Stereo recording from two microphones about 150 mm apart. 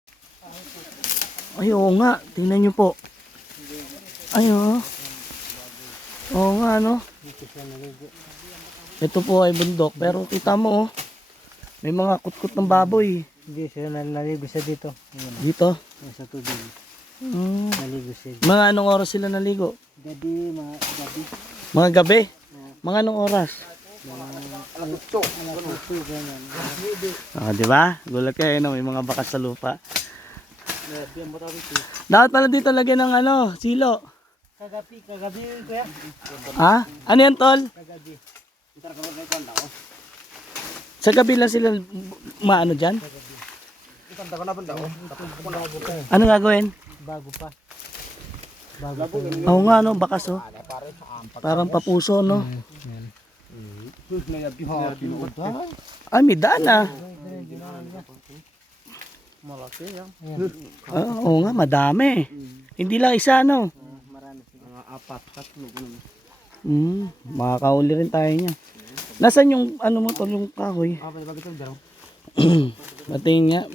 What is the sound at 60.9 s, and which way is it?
Speech, 20° left (ahead or behind).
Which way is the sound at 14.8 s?
30° left (ahead or behind).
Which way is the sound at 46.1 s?
10° left (ahead or behind).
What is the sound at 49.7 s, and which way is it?
Speech, 5° left (ahead or behind).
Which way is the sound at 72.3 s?
40° left (ahead or behind).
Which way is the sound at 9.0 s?
25° left (ahead or behind).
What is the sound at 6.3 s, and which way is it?
Speech, 15° left (ahead or behind).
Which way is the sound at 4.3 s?
25° left (ahead or behind).